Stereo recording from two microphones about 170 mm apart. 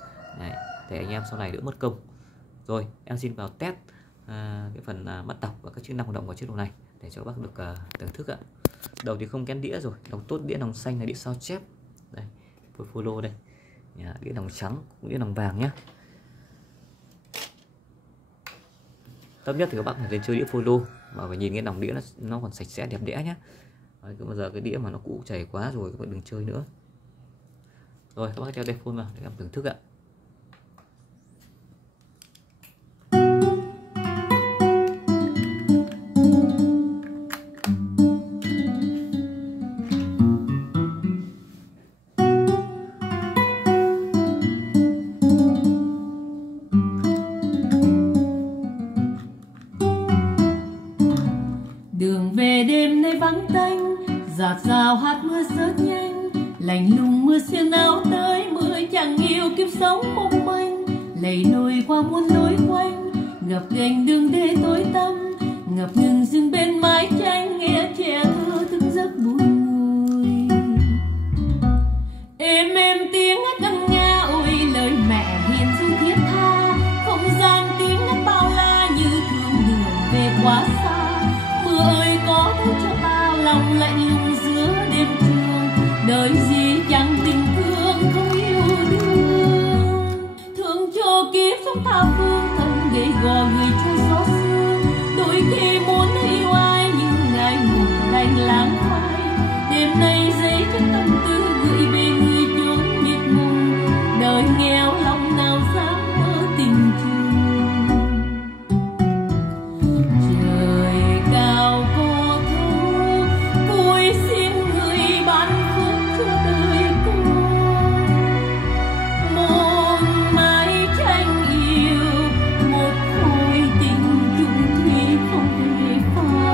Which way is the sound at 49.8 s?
25° left (ahead or behind).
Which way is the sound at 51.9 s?
20° left (ahead or behind).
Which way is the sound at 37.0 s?
10° right (ahead or behind).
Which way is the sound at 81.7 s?
20° left (ahead or behind).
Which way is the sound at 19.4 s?
10° right (ahead or behind).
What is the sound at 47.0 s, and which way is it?
Music, 20° left (ahead or behind).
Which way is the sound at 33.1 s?
20° left (ahead or behind).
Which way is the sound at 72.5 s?
20° left (ahead or behind).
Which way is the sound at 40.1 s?
20° left (ahead or behind).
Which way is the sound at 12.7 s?
10° right (ahead or behind).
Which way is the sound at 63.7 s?
20° left (ahead or behind).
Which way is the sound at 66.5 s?
20° left (ahead or behind).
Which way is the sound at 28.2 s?
5° right (ahead or behind).